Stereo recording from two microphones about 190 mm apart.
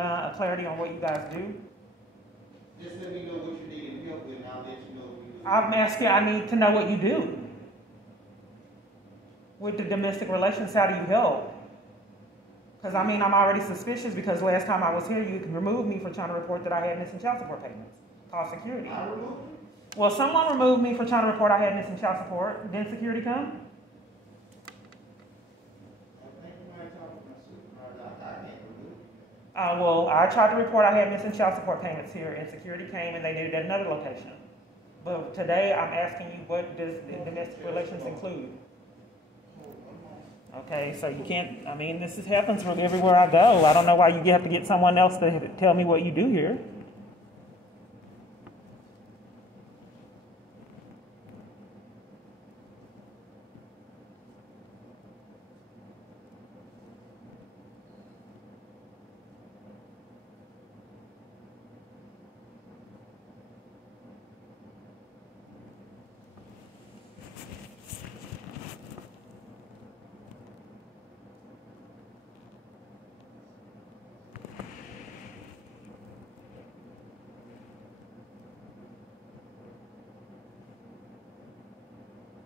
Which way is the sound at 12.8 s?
20° left (ahead or behind).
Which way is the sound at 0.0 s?
20° left (ahead or behind).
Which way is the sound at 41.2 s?
25° left (ahead or behind).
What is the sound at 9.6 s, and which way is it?
A man's voice, 20° left (ahead or behind).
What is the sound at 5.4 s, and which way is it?
A man's voice, 20° left (ahead or behind).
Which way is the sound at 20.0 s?
20° left (ahead or behind).